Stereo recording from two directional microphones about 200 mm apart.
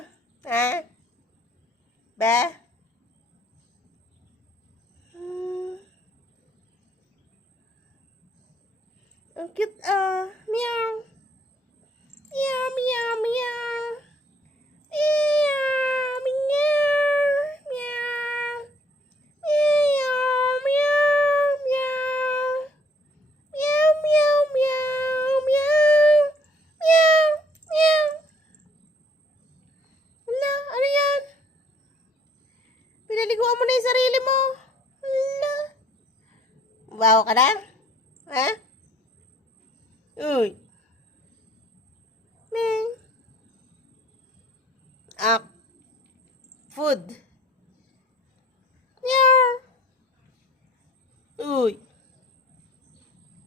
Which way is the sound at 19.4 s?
5° left (ahead or behind).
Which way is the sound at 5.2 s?
5° left (ahead or behind).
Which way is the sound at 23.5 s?
10° left (ahead or behind).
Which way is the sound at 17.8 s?
5° left (ahead or behind).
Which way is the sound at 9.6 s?
5° left (ahead or behind).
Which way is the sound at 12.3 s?
5° left (ahead or behind).